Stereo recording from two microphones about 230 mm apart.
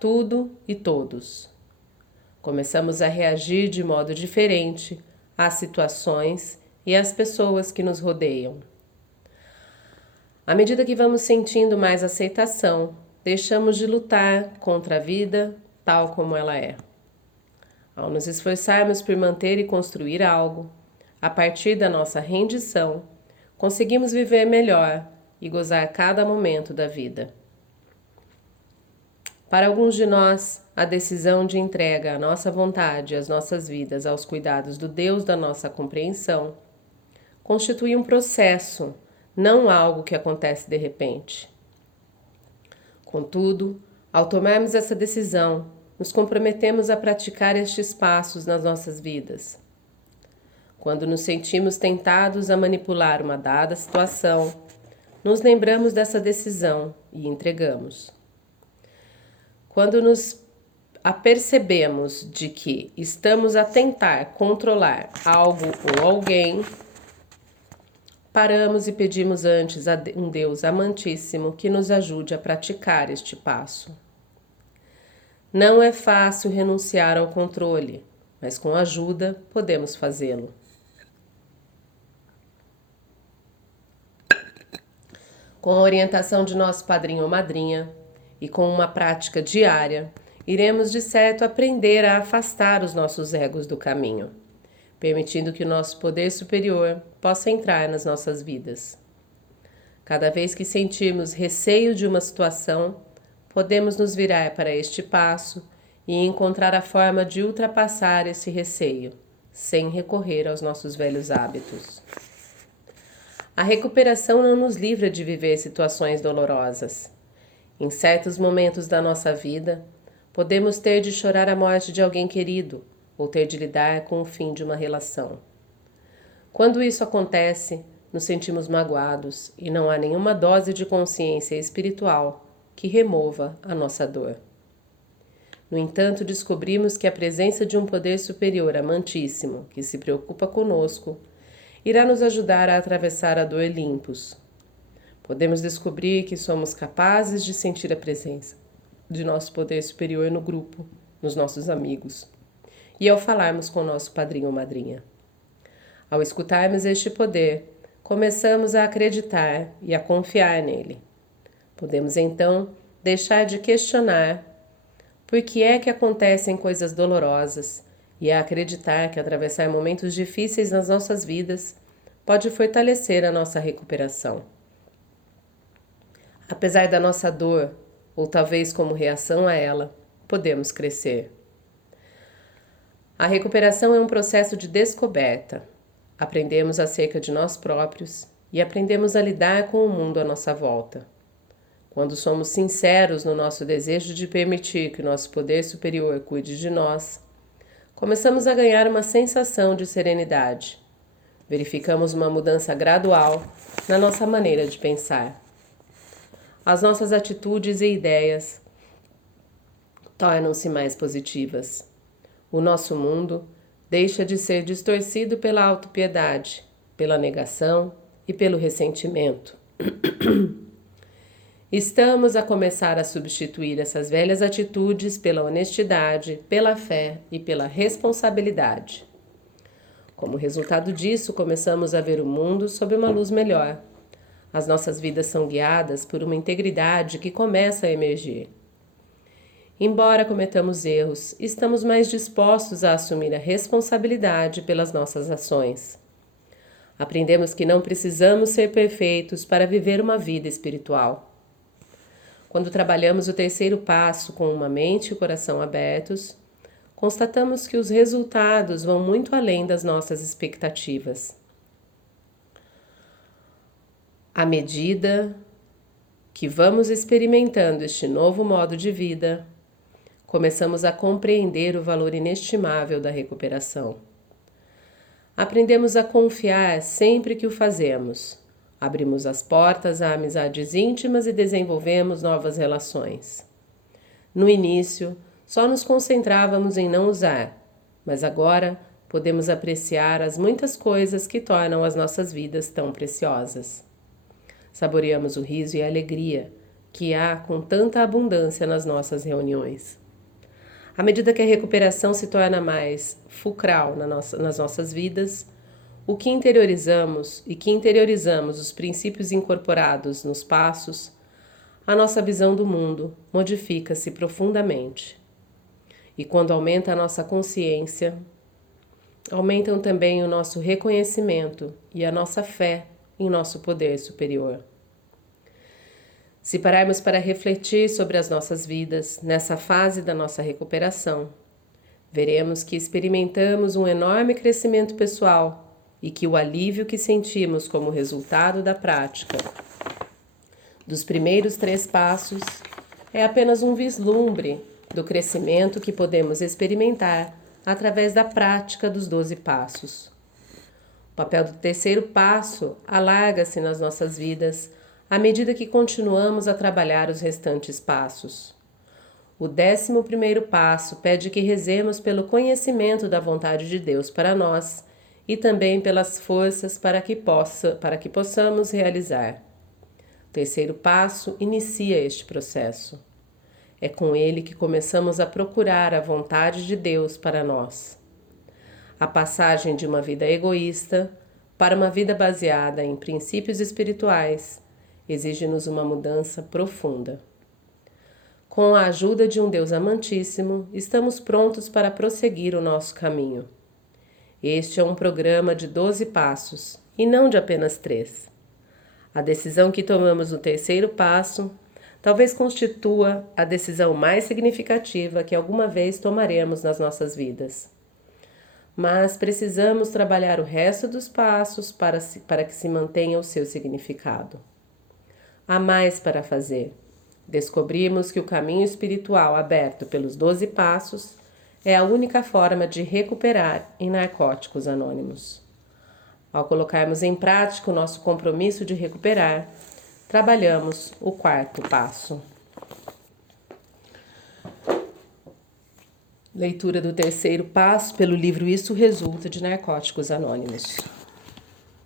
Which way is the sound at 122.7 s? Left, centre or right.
Left.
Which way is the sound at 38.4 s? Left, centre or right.
Left.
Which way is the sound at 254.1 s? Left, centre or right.
Left.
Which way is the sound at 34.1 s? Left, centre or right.
Left.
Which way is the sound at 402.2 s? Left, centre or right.
Left.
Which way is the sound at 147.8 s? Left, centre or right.
Left.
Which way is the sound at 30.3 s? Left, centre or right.
Left.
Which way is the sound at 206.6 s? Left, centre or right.
Left.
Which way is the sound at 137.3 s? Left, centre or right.
Left.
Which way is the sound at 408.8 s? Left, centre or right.
Left.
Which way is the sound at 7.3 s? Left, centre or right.
Left.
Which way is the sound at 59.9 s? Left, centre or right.
Left.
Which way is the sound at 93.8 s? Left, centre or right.
Left.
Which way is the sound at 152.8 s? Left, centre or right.
Left.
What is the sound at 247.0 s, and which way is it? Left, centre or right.
Speech, left.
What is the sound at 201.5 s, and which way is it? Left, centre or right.
Speech, left.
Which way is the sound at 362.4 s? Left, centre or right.
Left.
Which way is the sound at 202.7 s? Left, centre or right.
Left.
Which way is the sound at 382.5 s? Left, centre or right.
Left.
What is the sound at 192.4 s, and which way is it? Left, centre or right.
Speech, left.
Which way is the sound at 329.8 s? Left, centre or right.
Left.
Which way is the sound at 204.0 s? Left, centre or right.
Left.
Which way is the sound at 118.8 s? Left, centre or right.
Left.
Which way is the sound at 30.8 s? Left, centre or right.
Left.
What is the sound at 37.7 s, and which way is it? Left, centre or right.
Speech, left.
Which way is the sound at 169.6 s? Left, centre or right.
Left.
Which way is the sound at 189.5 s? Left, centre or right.
Left.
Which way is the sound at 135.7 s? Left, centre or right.
Left.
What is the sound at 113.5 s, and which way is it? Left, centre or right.
A woman's voice, left.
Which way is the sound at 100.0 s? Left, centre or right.
Left.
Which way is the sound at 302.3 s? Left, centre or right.
Left.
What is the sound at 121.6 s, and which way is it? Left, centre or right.
Speech, left.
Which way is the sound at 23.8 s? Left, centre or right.
Left.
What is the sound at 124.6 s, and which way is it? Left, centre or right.
Speech, left.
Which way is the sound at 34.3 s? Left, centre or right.
Left.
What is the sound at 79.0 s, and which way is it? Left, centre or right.
Speech, left.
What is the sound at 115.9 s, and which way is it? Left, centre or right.
Speech, left.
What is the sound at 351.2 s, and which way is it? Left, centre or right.
Speech, left.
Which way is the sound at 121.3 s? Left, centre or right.
Left.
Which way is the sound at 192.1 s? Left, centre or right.
Left.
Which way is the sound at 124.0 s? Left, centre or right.
Left.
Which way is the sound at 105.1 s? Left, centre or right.
Left.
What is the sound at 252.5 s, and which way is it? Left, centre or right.
Speech, left.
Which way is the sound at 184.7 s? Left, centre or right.
Left.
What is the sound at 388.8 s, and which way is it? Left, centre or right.
Speech, left.